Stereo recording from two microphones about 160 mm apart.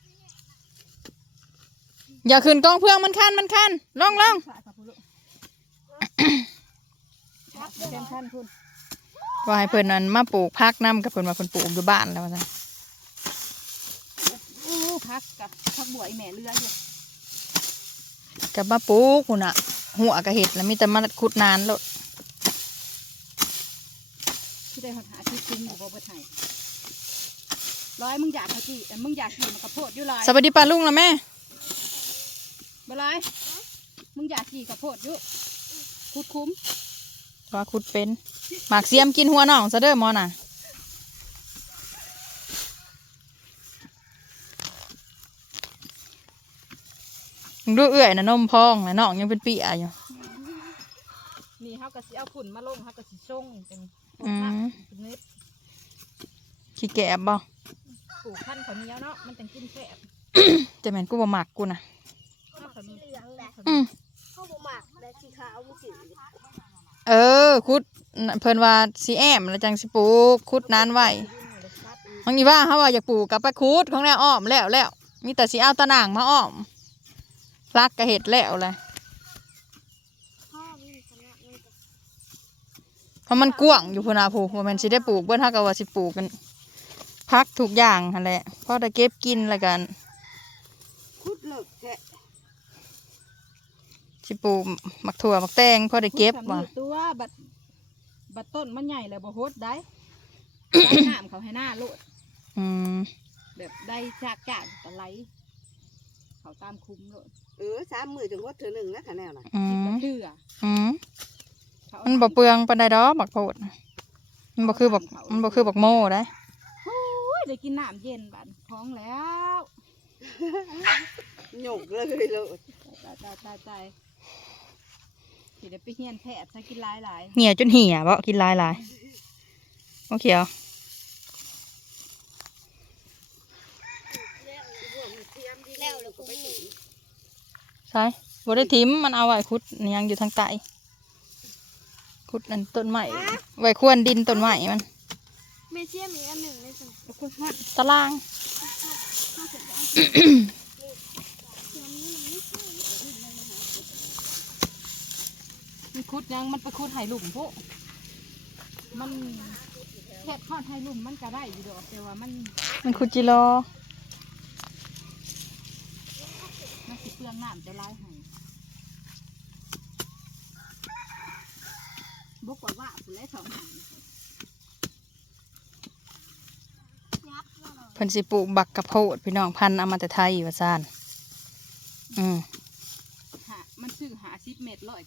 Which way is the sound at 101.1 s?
40° right (ahead or behind).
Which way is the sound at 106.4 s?
40° right (ahead or behind).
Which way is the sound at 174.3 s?
15° right (ahead or behind).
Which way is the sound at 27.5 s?
25° right (ahead or behind).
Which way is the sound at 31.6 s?
35° right (ahead or behind).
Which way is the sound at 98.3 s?
40° right (ahead or behind).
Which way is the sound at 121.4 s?
15° right (ahead or behind).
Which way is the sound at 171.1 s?
55° right (ahead or behind).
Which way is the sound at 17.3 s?
30° right (ahead or behind).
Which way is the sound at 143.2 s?
15° right (ahead or behind).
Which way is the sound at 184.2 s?
30° right (ahead or behind).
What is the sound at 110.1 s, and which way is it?
Speech, 35° right (ahead or behind).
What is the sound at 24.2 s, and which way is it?
Sizzle, 25° right (ahead or behind).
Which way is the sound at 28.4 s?
35° right (ahead or behind).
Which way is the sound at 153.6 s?
35° right (ahead or behind).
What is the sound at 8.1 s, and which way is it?
Speech, 10° right (ahead or behind).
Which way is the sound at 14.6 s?
30° right (ahead or behind).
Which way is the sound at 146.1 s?
40° right (ahead or behind).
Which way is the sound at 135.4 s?
75° right (ahead or behind).